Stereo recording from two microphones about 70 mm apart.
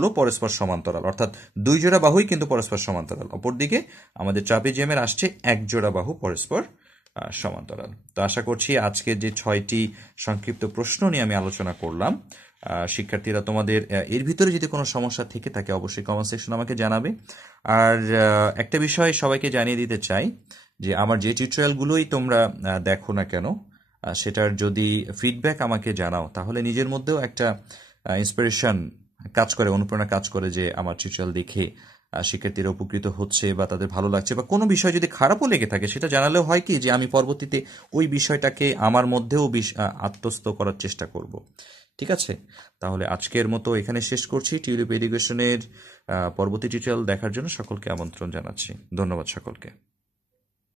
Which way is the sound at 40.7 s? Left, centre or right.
Right.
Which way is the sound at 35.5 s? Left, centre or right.
Right.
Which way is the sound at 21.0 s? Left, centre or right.
Right.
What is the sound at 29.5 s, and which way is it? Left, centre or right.
Speech, right.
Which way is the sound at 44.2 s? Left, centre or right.
Right.